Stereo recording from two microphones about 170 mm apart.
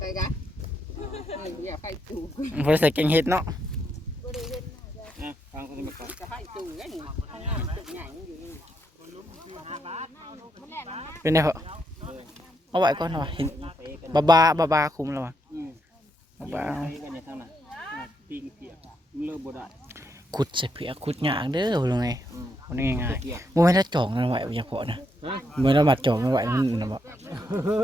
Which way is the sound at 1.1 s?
40° left (ahead or behind).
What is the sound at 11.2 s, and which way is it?
Speech, 15° right (ahead or behind).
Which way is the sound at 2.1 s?
30° left (ahead or behind).